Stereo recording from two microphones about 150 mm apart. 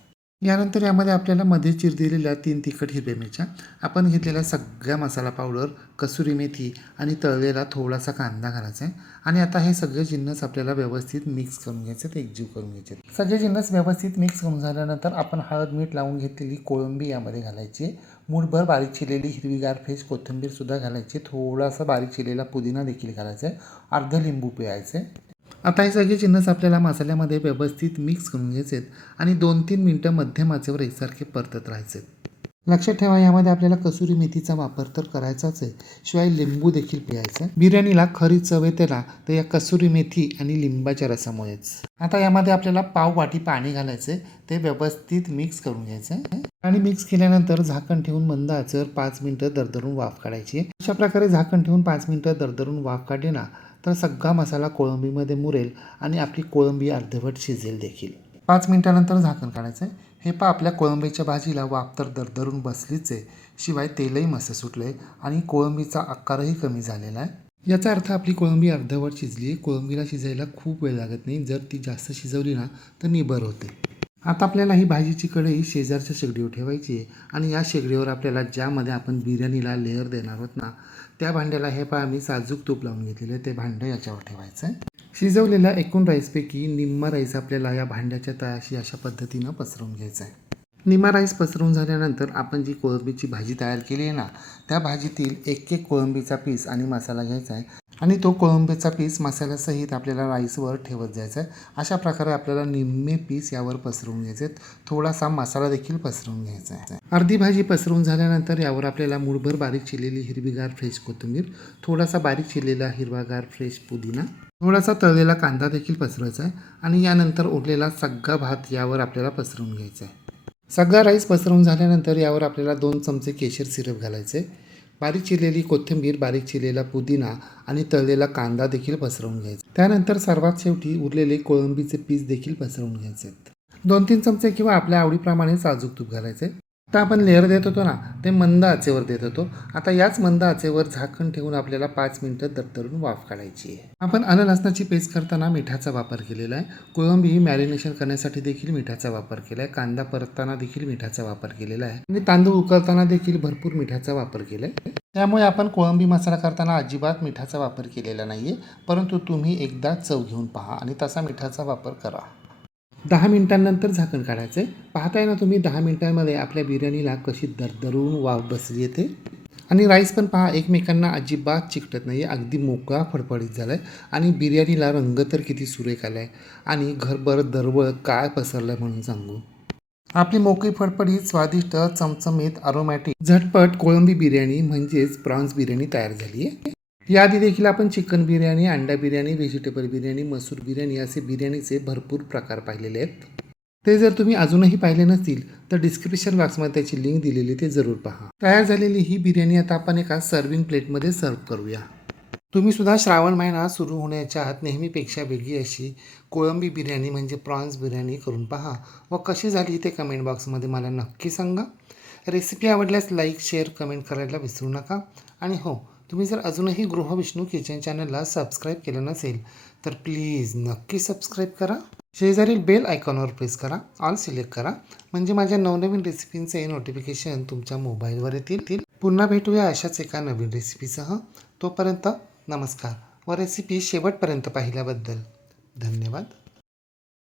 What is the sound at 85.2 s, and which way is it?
Speech, 15° left (ahead or behind).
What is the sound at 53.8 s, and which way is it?
Speech, 10° left (ahead or behind).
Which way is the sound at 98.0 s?
Centre (ahead or behind).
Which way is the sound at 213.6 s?
10° left (ahead or behind).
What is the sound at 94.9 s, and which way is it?
Speech, 20° left (ahead or behind).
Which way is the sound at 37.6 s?
Centre (ahead or behind).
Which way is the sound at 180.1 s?
Centre (ahead or behind).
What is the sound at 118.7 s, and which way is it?
Speech, 5° left (ahead or behind).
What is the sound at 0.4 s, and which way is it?
Speech, 5° left (ahead or behind).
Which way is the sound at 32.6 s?
20° left (ahead or behind).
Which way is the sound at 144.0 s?
5° left (ahead or behind).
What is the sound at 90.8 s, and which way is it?
Speech, 10° left (ahead or behind).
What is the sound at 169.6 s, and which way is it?
Speech, centre (ahead or behind).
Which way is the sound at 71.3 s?
Centre (ahead or behind).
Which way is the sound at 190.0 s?
Centre (ahead or behind).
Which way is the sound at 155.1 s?
Centre (ahead or behind).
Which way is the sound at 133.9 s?
10° left (ahead or behind).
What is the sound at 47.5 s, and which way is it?
Speech, centre (ahead or behind).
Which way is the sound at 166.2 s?
10° left (ahead or behind).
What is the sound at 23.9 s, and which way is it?
Speech, 15° left (ahead or behind).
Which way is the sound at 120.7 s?
Centre (ahead or behind).